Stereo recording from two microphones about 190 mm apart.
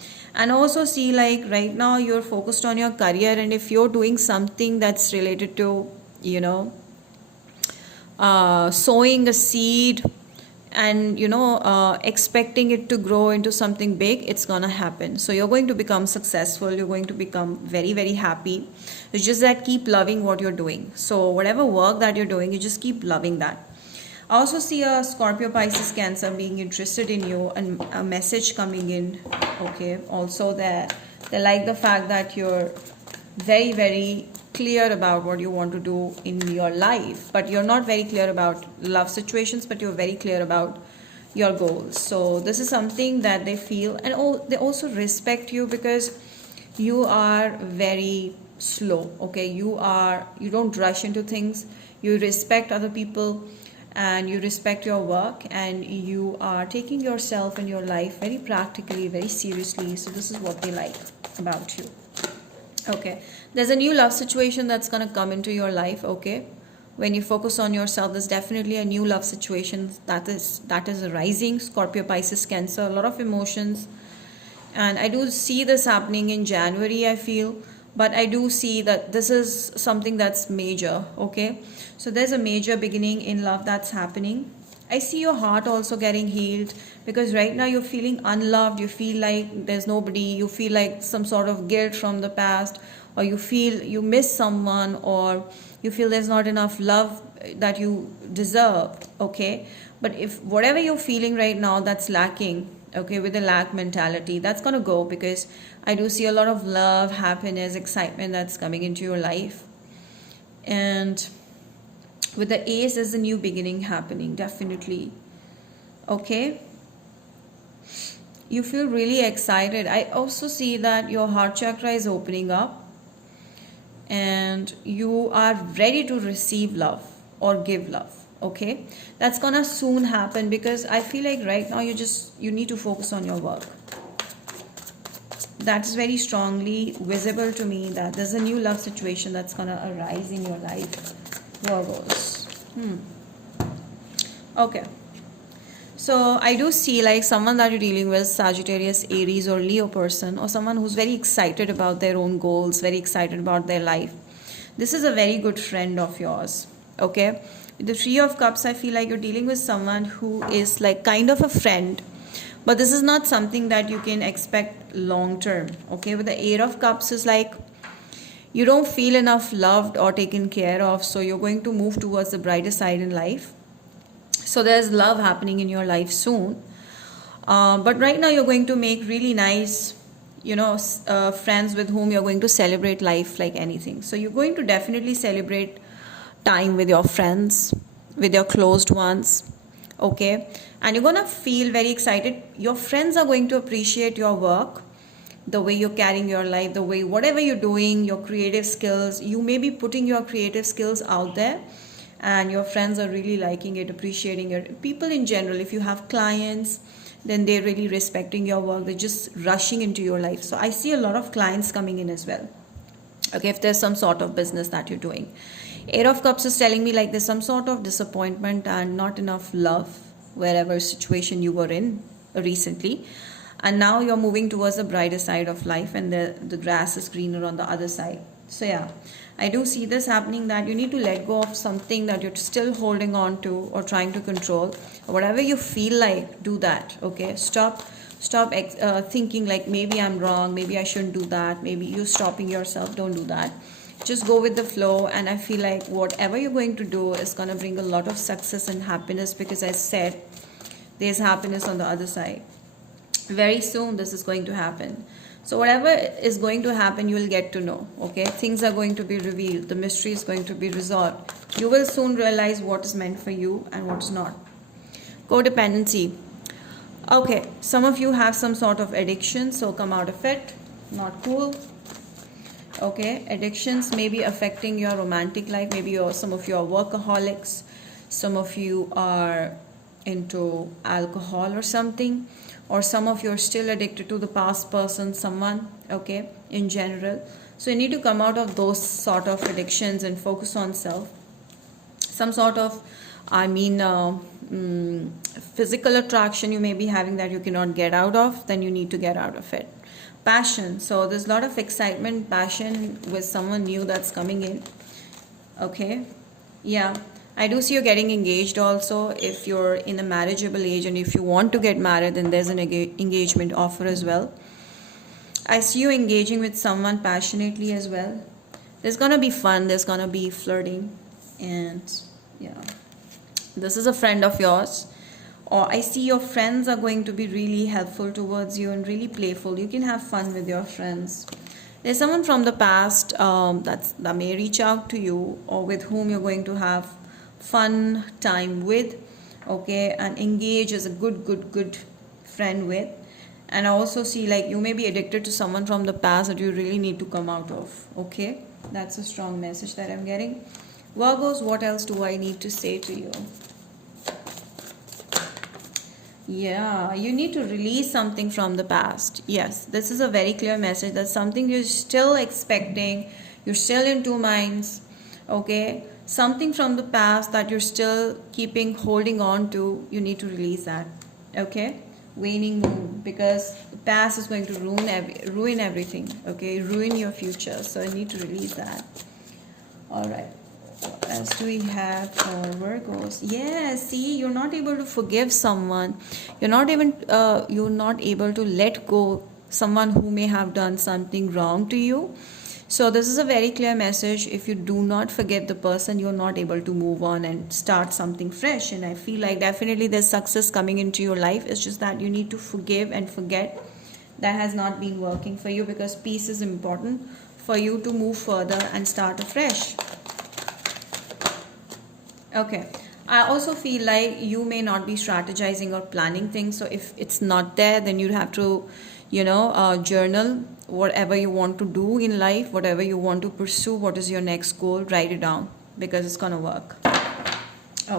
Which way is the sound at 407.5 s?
60° right (ahead or behind).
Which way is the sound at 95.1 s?
55° right (ahead or behind).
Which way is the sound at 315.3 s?
65° right (ahead or behind).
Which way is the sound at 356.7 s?
50° right (ahead or behind).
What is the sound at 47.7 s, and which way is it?
A woman's voice, 55° right (ahead or behind).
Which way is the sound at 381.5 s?
55° right (ahead or behind).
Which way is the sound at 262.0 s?
55° right (ahead or behind).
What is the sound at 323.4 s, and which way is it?
A woman's voice, 60° right (ahead or behind).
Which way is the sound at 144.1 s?
60° right (ahead or behind).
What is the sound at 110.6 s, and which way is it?
A woman's voice, 55° right (ahead or behind).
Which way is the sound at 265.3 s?
60° right (ahead or behind).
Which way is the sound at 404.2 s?
50° right (ahead or behind).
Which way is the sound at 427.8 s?
55° right (ahead or behind).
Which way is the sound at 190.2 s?
60° right (ahead or behind).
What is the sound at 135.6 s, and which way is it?
A woman's voice, 55° right (ahead or behind).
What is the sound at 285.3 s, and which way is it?
A woman's voice, 55° right (ahead or behind).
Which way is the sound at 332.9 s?
65° right (ahead or behind).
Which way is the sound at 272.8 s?
55° right (ahead or behind).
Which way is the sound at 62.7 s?
60° right (ahead or behind).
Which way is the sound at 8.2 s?
65° right (ahead or behind).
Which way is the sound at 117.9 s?
50° right (ahead or behind).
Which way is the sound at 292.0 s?
60° right (ahead or behind).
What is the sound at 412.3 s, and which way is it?
A woman's voice, 55° right (ahead or behind).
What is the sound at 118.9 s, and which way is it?
A woman's voice, 55° right (ahead or behind).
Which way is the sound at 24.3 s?
55° right (ahead or behind).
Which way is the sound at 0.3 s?
65° right (ahead or behind).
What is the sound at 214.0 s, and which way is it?
A woman's voice, 60° right (ahead or behind).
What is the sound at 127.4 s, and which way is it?
A woman's voice, 55° right (ahead or behind).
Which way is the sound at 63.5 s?
55° right (ahead or behind).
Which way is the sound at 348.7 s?
50° right (ahead or behind).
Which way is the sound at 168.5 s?
60° right (ahead or behind).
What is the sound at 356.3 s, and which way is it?
A woman's voice, 55° right (ahead or behind).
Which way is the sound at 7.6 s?
65° right (ahead or behind).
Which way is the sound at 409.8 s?
20° right (ahead or behind).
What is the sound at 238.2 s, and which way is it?
A woman's voice, 55° right (ahead or behind).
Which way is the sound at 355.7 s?
50° right (ahead or behind).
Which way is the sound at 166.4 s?
60° right (ahead or behind).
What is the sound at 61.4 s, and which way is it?
Speech, 55° right (ahead or behind).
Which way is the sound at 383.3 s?
55° right (ahead or behind).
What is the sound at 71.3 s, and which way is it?
A woman's voice, 55° right (ahead or behind).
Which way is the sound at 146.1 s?
55° right (ahead or behind).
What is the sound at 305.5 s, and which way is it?
Speech, 60° right (ahead or behind).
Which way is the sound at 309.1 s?
60° right (ahead or behind).